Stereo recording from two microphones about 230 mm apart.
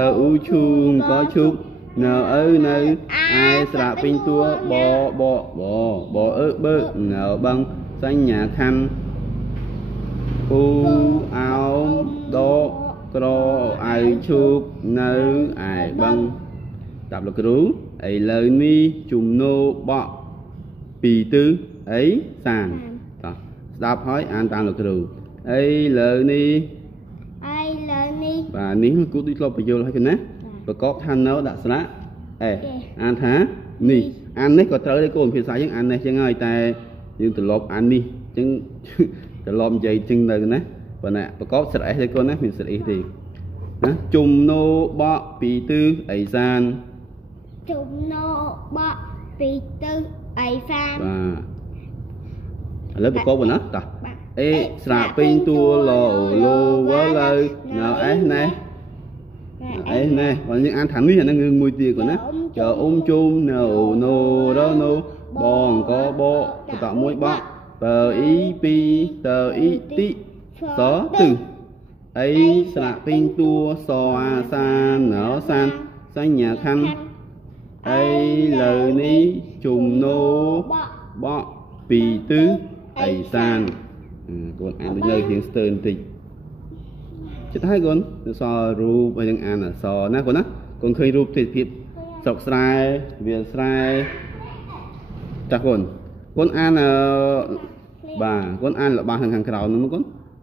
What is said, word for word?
u chuông có chúc nào ơi nơi ai sạ pin tua bò bò bò bò ớ bơ nào băng xanh nhà khăn u áo đo cro ai chụp nơi ai băng tập lực rú ấy lời mi chùm nô bọ pì tư ấy sàn đáp hỏi an toàn lực rú ấy lời ni ấy lời ni và ní cú đi lo bây giờ hay cái nè và có than nấu đã sẵn ê an thá ni ăn đấy có tới đây cô phía sau những ăn này chứ ngay tại nhưng từ lộp ăn đi chứ từ lộp dây chân đời nè và nè và có sạch ấy cô nè mình sạch ý thì chùm nô bọ pì tư ấy san chùm nô bọ pì tư ấy san và lớp có của nó ta ê sạ pin tua lò lô quá lời nào ấy nè ấy nè còn những ăn thẳng như là ngưng mùi tiền của nó chờ ôm chung nào nô đó nô bòn có bộ tạo mũi bọ tờ ý pi tờ ý tí gió từ ấy sạ pin tua so san nở san xanh nhà khăn ấy lời ní chùm nô bọ pì tứ ấy san con ăn đến nơi tiếng stern thì chết hai con so rùp và những ăn là so nè con á con khơi rùp thì thiệp sọc sai việt sai chắc con con ăn là bà con ăn là ba thằng hàng cào nó con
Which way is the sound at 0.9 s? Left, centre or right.
Left.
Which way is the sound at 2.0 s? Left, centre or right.
Centre.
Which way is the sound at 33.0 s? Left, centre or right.
Centre.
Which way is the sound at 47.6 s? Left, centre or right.
Left.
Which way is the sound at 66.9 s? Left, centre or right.
Centre.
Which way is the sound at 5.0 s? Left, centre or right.
Centre.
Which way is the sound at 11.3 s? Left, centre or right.
Centre.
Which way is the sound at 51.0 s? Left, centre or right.
Centre.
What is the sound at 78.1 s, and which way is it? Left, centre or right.
A man's voice, centre.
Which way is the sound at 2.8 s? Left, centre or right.
Left.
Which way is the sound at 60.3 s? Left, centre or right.
Centre.